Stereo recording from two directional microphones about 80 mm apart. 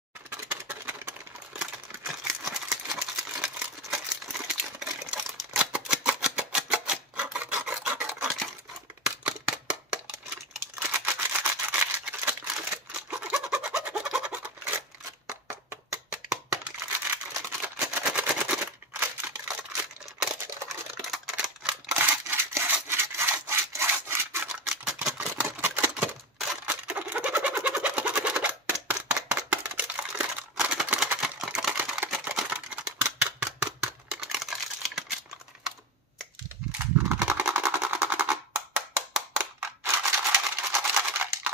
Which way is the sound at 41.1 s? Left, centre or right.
Right.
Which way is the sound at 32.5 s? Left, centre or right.
Centre.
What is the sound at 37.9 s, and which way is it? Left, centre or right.
Music, centre.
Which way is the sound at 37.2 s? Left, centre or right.
Centre.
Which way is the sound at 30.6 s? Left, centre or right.
Centre.